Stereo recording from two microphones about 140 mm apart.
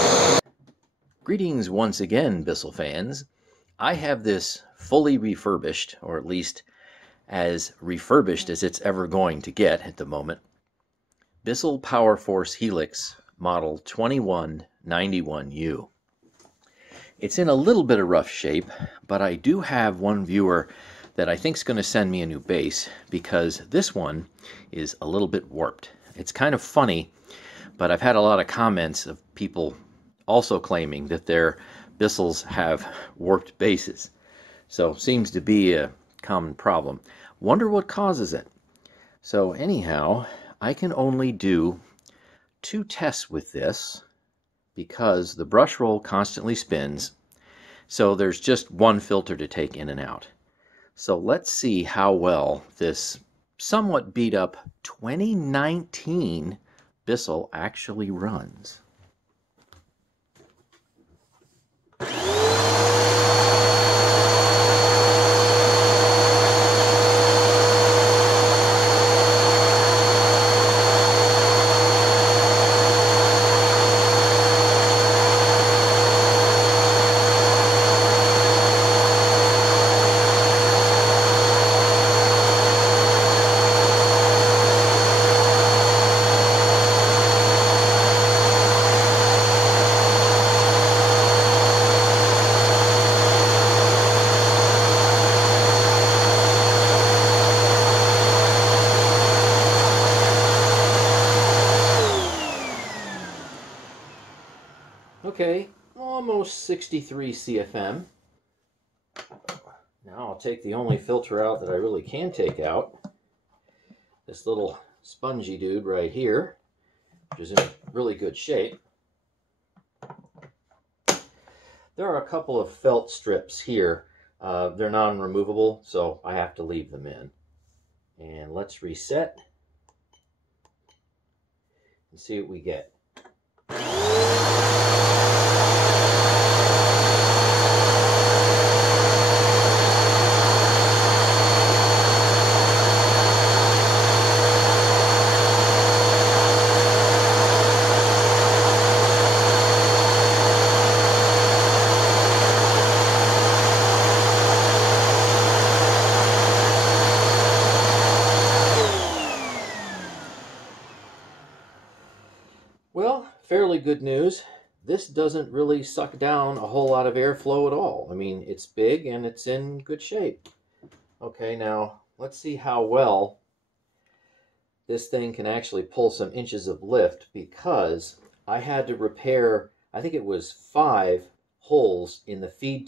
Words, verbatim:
Greetings once again, Bissell fans. I have this fully refurbished, or at least as refurbished as it's ever going to get at the moment, Bissell PowerForce Helix model twenty-one ninety-one U. It's in a little bit of rough shape, but I do have one viewer that I think is going to send me a new base because this one is a little bit warped. It's kind of funny, but I've had a lot of comments of people also claiming that their Bissells have warped bases. So seems to be a common problem. Wonder what causes it. So anyhow, I can only do two tests with this because the brush roll constantly spins. So there's just one filter to take in and out. So let's see how well this somewhat beat up twenty nineteen Bissell actually runs. Okay, almost sixty-three C F M. Now I'll take the only filter out that I really can take out. This little spongy dude right here, which is in really good shape. There are a couple of felt strips here. Uh, they're non-removable, so I have to leave them in. And let's reset and see what we get. Well, fairly good news. This doesn't really suck down a whole lot of airflow at all. I mean, it's big and it's in good shape. Okay, now let's see how well this thing can actually pull some inches of lift, because I had to repair, I think it was five holes in the feed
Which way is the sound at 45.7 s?
10° left (ahead or behind).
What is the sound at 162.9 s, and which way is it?
Speech, 45° right (ahead or behind).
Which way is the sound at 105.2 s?
50° right (ahead or behind).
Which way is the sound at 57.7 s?
20° right (ahead or behind).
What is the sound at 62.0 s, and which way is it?
Vacuum cleaner, 5° right (ahead or behind).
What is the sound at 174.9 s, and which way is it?
Speech, 40° right (ahead or behind).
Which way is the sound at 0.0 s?
5° left (ahead or behind).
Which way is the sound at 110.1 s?
25° right (ahead or behind).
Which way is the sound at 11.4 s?
Centre (ahead or behind).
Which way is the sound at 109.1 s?
5° right (ahead or behind).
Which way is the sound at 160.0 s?
Centre (ahead or behind).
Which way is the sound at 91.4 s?
Centre (ahead or behind).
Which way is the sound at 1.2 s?
Centre (ahead or behind).